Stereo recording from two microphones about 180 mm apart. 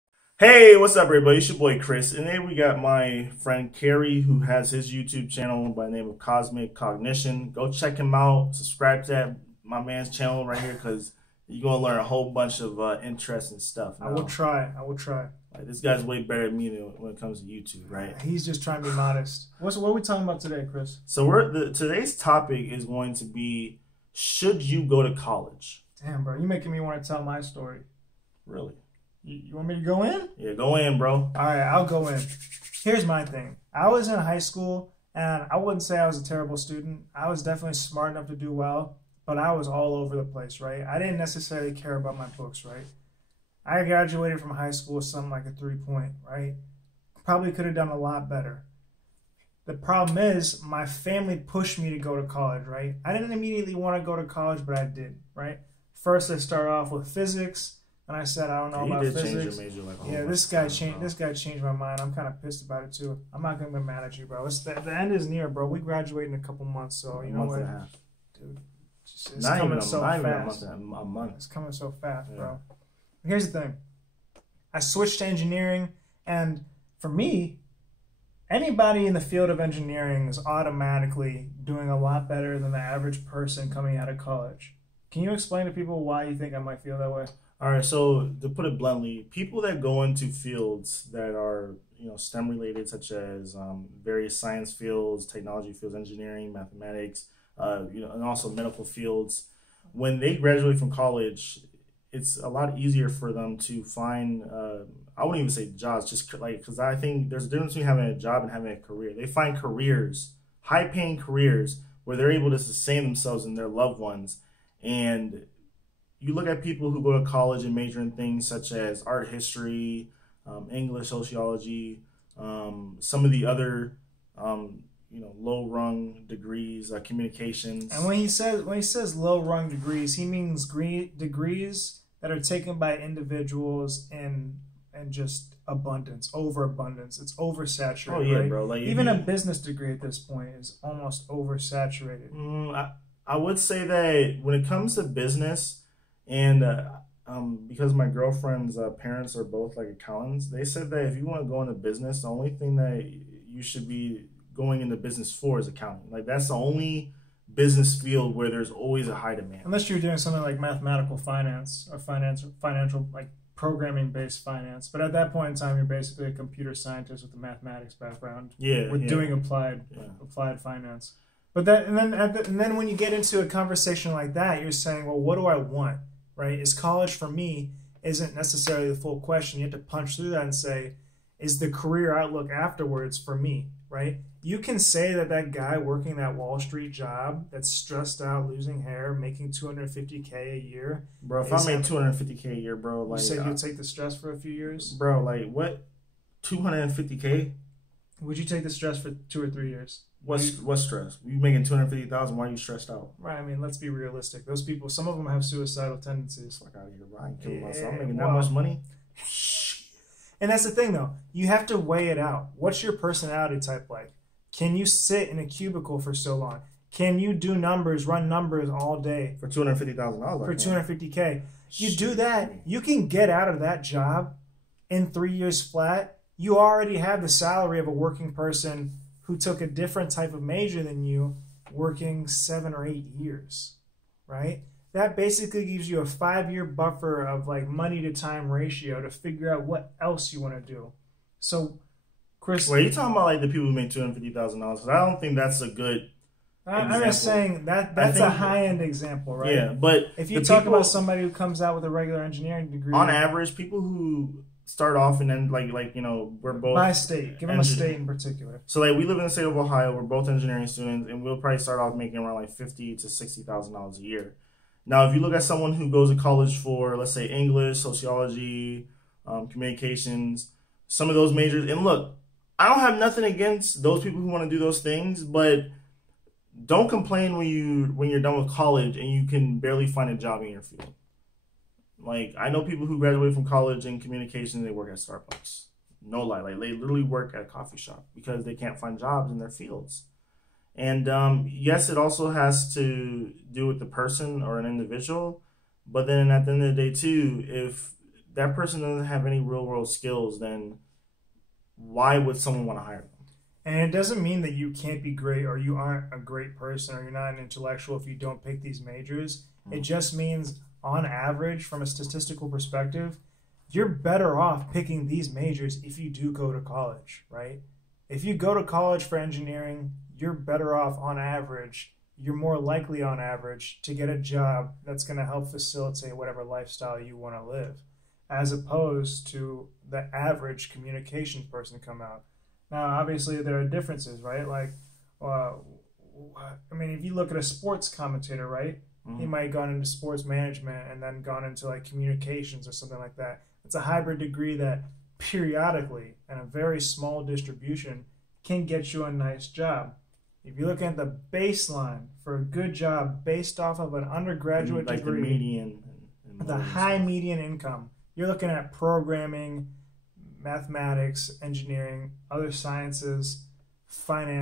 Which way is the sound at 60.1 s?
20° right (ahead or behind).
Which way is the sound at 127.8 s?
10° right (ahead or behind).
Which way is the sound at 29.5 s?
15° right (ahead or behind).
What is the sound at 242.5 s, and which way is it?
Speech, 10° left (ahead or behind).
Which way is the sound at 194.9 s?
10° left (ahead or behind).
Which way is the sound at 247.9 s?
10° left (ahead or behind).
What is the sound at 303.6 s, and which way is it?
Speech, 15° right (ahead or behind).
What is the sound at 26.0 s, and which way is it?
Speech, 20° right (ahead or behind).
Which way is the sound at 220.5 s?
15° right (ahead or behind).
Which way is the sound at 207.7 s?
10° left (ahead or behind).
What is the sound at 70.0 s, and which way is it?
Speech, 15° left (ahead or behind).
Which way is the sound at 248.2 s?
15° right (ahead or behind).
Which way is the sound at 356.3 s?
15° right (ahead or behind).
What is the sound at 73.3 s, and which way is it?
Speech, 20° right (ahead or behind).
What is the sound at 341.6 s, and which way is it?
Speech, 20° right (ahead or behind).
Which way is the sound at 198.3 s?
10° right (ahead or behind).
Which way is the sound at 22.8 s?
10° left (ahead or behind).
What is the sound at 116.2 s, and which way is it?
A man's voice, 10° left (ahead or behind).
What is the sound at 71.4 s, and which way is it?
A man's voice, 15° right (ahead or behind).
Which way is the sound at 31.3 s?
20° right (ahead or behind).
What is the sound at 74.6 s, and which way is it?
A man's voice, 15° right (ahead or behind).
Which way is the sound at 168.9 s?
15° right (ahead or behind).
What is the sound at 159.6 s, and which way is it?
Speech, 20° right (ahead or behind).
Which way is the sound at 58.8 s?
10° left (ahead or behind).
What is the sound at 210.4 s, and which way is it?
Speech, 15° right (ahead or behind).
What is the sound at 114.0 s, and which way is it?
A man's voice, 10° left (ahead or behind).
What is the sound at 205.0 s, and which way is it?
Speech, 15° right (ahead or behind).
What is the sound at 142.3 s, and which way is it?
Speech, 10° left (ahead or behind).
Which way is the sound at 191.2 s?
10° left (ahead or behind).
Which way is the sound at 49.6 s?
20° right (ahead or behind).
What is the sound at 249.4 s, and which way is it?
Speech, 10° left (ahead or behind).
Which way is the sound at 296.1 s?
10° left (ahead or behind).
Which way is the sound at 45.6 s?
15° right (ahead or behind).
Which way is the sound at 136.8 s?
15° right (ahead or behind).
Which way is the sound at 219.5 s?
10° left (ahead or behind).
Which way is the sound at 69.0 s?
15° right (ahead or behind).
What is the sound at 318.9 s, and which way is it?
Speech, 15° right (ahead or behind).